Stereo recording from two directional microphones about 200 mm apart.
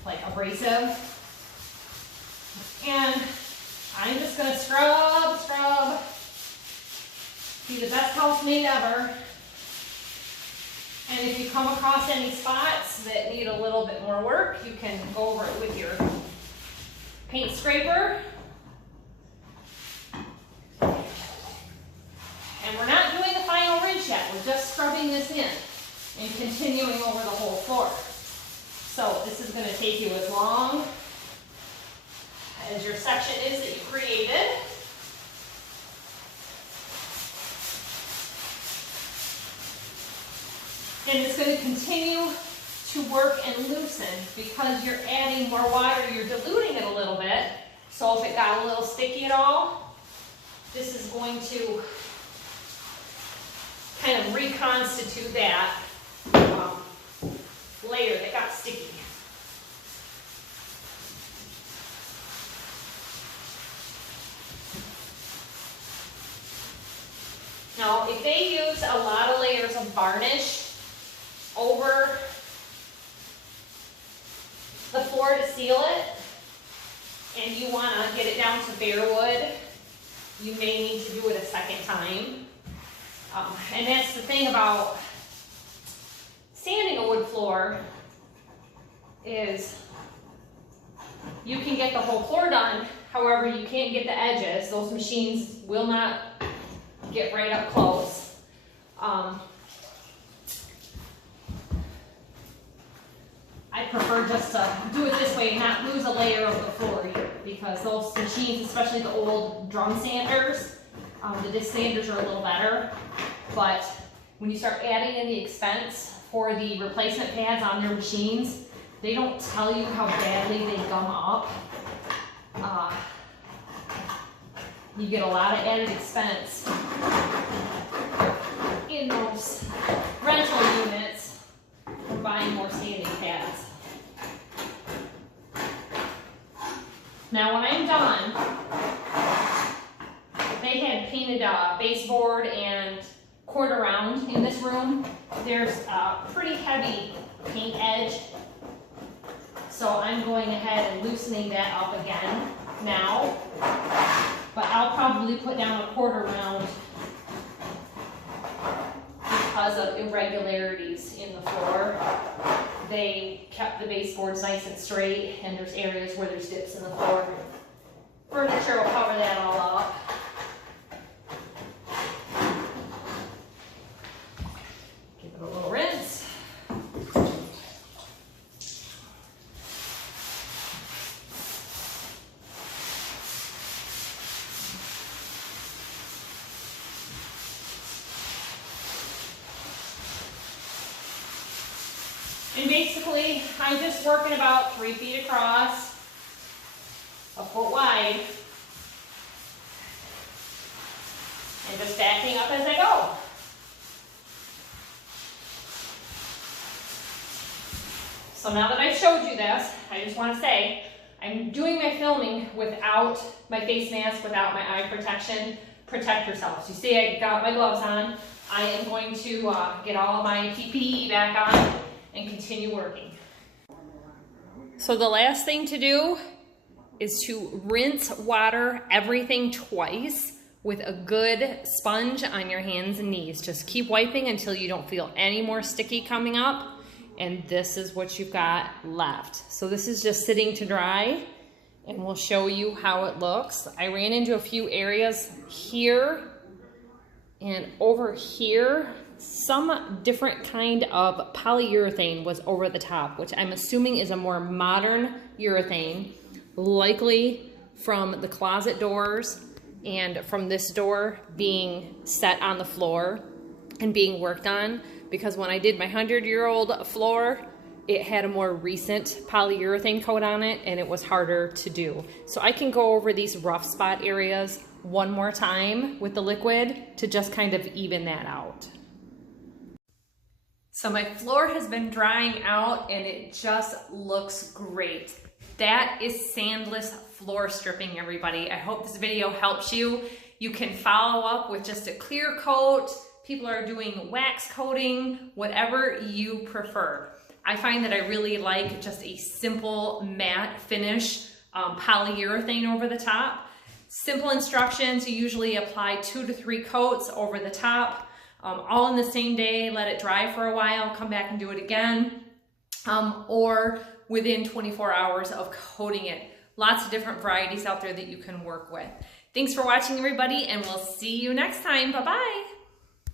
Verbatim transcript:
like abrasive. And I'm just gonna scrub, scrub. Be the best housemaid ever. And if you come across any spots that need a little bit more work, you can go over it with your paint scraper. And we're not doing the final rinse yet, we're just scrubbing this in and continuing over the whole floor. So this is going to take you as long as your section is that you created. And it's going to continue to work and loosen because you're adding more water, you're diluting it a little bit. So if it got a little sticky at all, this is going to kind of reconstitute that um, layer that got sticky. Now, if they use a lot of layers of varnish over the floor to seal it, and you want to get it down to bare wood, you may need to do it a second time. Um, and that's the thing about sanding a wood floor is you can get the whole floor done, however you can't get the edges. Those machines will not get right up close. Um, I prefer just to do it this way and not lose a layer of the floor either, because those machines, especially the old drum sanders, um, the disc sanders are a little better, but when you start adding in the expense for the replacement pads on their machines, they don't tell you how badly they gum up. Uh, you get a lot of added expense in those rental units from buying more sanding pads. Now when I'm done, they had painted uh, baseboard and quarter round in this room. There's a pretty heavy paint edge, so I'm going ahead and loosening that up again now. But I'll probably put down a quarter round because of irregularities in the floor. They kept the baseboards nice and straight, and there's areas where there's dips in the floor. Furniture will cover that all up. Give it a little rinse. And basically, I'm just working about three feet across, a foot wide, and just stacking up as I go. So now that I've showed you this, I just want to say, I'm doing my filming without my face mask, without my eye protection. Protect yourselves. You see I got my gloves on. I am going to uh, get all of my P P E back on and continue working. So the last thing to do is to rinse water everything twice with a good sponge on your hands and knees. Just keep wiping until you don't feel any more sticky coming up, and this is what you've got left. So this is just sitting to dry, and we'll show you how it looks. I ran into a few areas here and over here. Some different kind of polyurethane was over the top, which I'm assuming is a more modern urethane, likely from the closet doors and from this door being set on the floor and being worked on, because when I did my hundred-year-old floor, it had a more recent polyurethane coat on it and it was harder to do. So I can go over these rough spot areas one more time with the liquid to just kind of even that out. So my floor has been drying out and it just looks great. That is sandless floor stripping, everybody. I hope this video helps you. You can follow up with just a clear coat. People are doing wax coating, whatever you prefer. I find that I really like just a simple matte finish, um, polyurethane over the top. Simple instructions, you usually apply two to three coats over the top. Um, all in the same day, let it dry for a while, come back and do it again, um, or within twenty-four hours of coating it. Lots of different varieties out there that you can work with. Thanks for watching, everybody, and we'll see you next time. Bye-bye.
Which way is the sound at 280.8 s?
5° left (ahead or behind).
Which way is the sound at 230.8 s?
5° left (ahead or behind).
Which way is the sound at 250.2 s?
15° right (ahead or behind).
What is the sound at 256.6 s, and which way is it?
Speech, 35° right (ahead or behind).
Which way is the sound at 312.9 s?
5° left (ahead or behind).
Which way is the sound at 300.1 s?
5° left (ahead or behind).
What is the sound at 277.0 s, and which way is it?
A woman's voice, 10° right (ahead or behind).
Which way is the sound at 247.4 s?
5° right (ahead or behind).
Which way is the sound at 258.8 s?
Centre (ahead or behind).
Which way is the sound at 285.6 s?
5° left (ahead or behind).